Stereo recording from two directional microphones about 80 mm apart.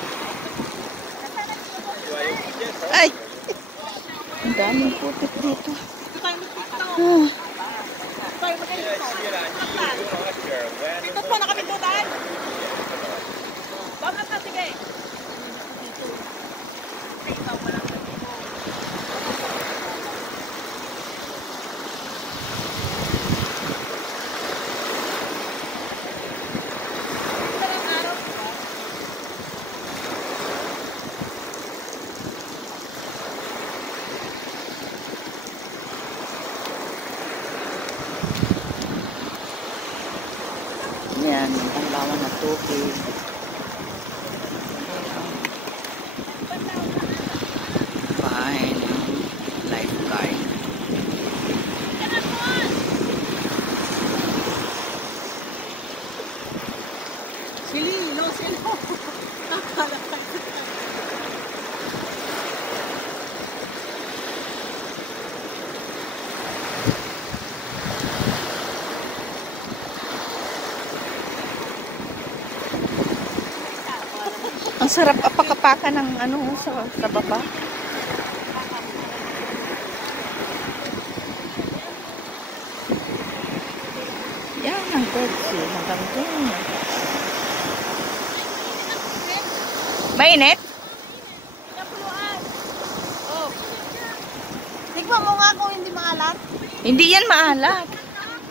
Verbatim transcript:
Ay! Ang daming putik dito. Ah. Ito po, nakapindutan. Bakit na, sige. Ikaw, walang dito. Yan, ang panglawan na tubig. Bahay ng lifeguard. Sili, no, sili. Ang sarap apakapakan ng ano sa, sa baba. Yan ang Dead Sea. Hanggang doon. Mainit? Oh. Tignan mo nga kung hindi maalat. Hindi yan maalat.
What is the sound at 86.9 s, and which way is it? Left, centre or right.
Waves, right.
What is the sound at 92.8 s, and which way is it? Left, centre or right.
Boat, right.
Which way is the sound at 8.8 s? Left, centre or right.
Centre.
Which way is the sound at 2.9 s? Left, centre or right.
Centre.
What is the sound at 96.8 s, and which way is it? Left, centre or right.
A woman's voice, centre.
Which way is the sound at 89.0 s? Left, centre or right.
Right.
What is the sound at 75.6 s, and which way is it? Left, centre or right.
Speech, centre.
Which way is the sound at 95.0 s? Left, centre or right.
Right.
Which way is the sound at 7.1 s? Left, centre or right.
Left.